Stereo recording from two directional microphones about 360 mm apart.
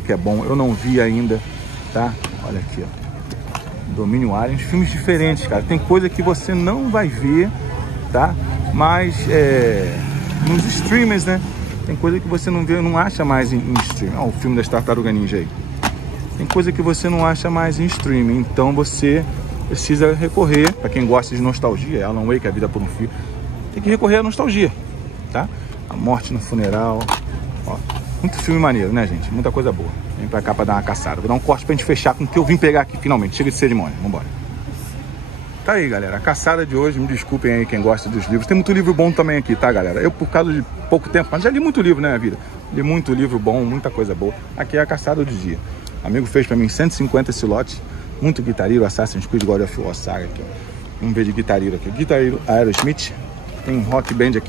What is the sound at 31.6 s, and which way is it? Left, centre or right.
Speech, left.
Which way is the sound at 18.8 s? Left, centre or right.
Left.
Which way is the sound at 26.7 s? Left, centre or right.
Centre.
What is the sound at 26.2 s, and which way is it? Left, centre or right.
Speech, left.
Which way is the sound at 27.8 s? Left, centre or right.
Left.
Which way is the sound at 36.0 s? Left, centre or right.
Centre.